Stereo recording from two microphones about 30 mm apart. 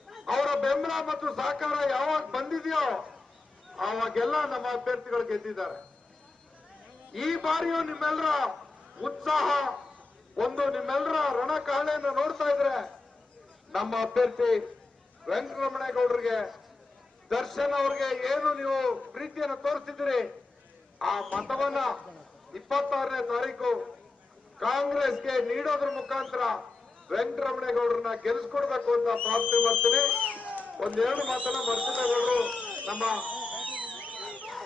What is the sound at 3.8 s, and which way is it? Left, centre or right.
A man's voice, centre.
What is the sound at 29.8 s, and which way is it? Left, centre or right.
Speech, left.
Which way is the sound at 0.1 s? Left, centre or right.
Centre.